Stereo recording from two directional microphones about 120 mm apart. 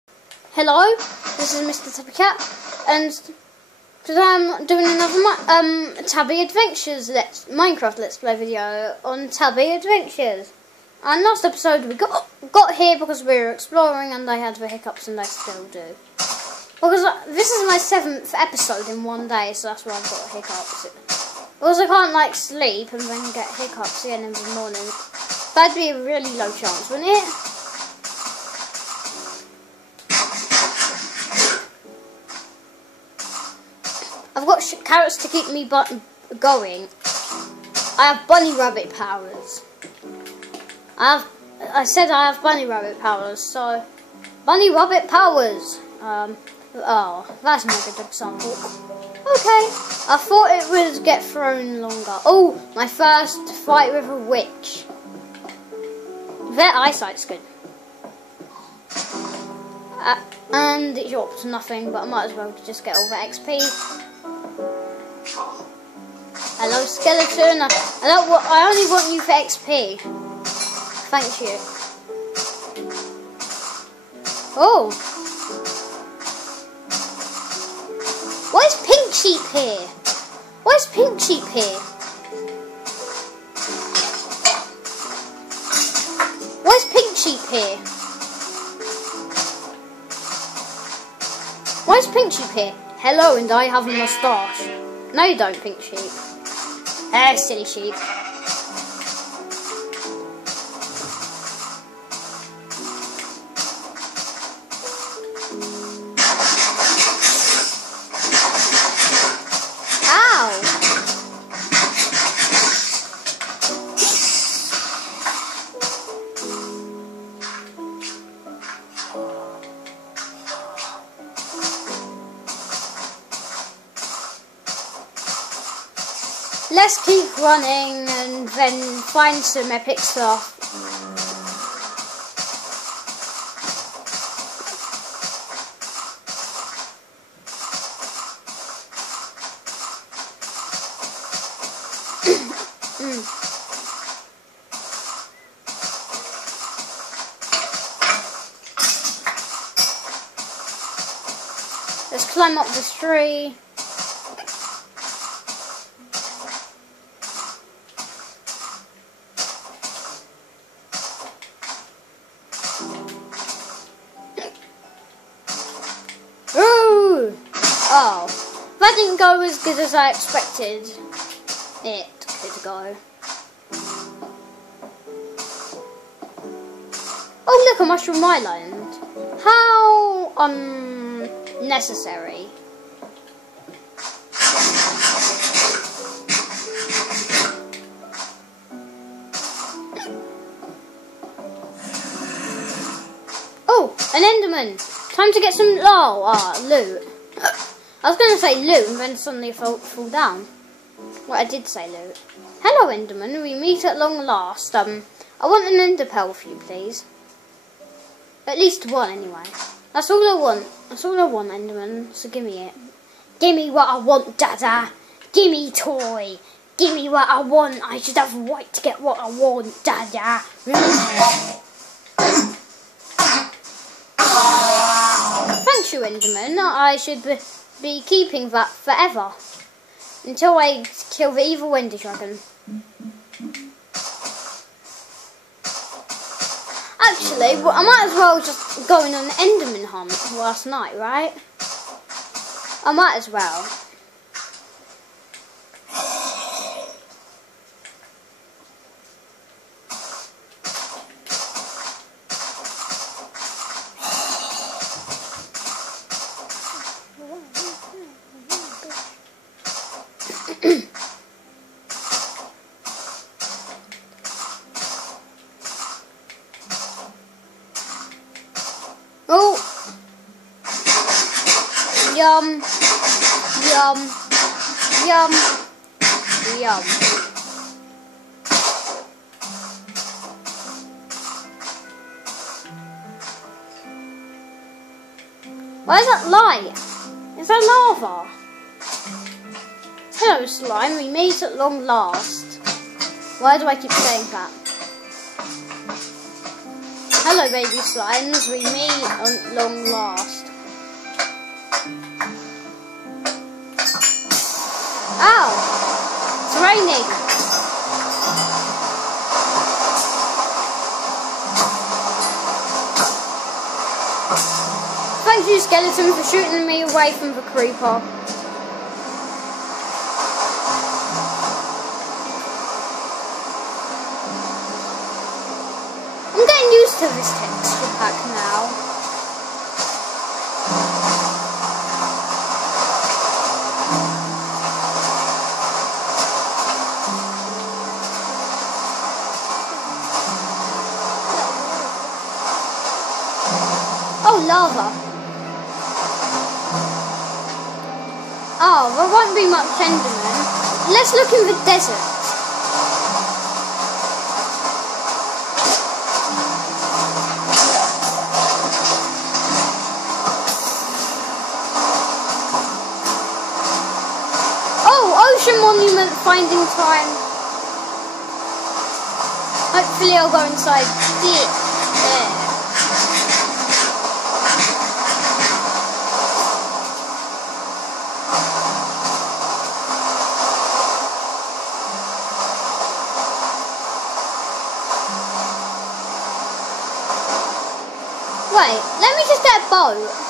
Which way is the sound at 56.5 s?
10° right (ahead or behind).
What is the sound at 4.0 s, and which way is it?
A woman's voice, centre (ahead or behind).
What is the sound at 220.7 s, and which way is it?
Speech, 5° left (ahead or behind).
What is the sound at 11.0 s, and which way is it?
A woman's voice, centre (ahead or behind).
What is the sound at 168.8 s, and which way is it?
A woman's voice, 5° right (ahead or behind).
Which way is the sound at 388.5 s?
Centre (ahead or behind).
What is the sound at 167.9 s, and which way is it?
Speech, 5° left (ahead or behind).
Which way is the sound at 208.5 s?
5° right (ahead or behind).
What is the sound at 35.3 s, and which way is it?
Speech, 30° left (ahead or behind).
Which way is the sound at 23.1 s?
20° left (ahead or behind).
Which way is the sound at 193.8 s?
5° right (ahead or behind).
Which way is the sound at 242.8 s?
5° right (ahead or behind).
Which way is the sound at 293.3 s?
5° right (ahead or behind).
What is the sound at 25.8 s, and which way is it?
A woman's voice, 5° right (ahead or behind).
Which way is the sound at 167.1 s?
15° left (ahead or behind).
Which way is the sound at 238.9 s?
5° right (ahead or behind).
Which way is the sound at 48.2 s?
15° left (ahead or behind).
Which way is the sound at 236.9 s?
5° right (ahead or behind).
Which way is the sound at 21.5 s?
Centre (ahead or behind).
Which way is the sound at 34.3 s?
Centre (ahead or behind).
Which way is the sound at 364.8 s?
Centre (ahead or behind).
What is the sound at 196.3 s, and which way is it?
Speech, 10° left (ahead or behind).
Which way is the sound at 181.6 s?
5° right (ahead or behind).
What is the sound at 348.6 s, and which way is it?
Speech, centre (ahead or behind).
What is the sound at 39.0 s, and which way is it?
A woman's voice, 30° left (ahead or behind).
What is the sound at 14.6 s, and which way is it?
Speech, 25° left (ahead or behind).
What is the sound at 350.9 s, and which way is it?
Speech, centre (ahead or behind).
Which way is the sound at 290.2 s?
10° right (ahead or behind).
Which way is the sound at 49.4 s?
Centre (ahead or behind).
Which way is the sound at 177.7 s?
5° right (ahead or behind).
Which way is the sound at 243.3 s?
15° left (ahead or behind).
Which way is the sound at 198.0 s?
10° right (ahead or behind).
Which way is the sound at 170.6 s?
5° right (ahead or behind).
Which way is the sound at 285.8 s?
5° right (ahead or behind).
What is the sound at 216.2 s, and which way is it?
A child's voice, 5° right (ahead or behind).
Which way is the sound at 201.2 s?
5° right (ahead or behind).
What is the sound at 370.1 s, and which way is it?
A woman's voice, centre (ahead or behind).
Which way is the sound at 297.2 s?
5° right (ahead or behind).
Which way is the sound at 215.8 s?
15° left (ahead or behind).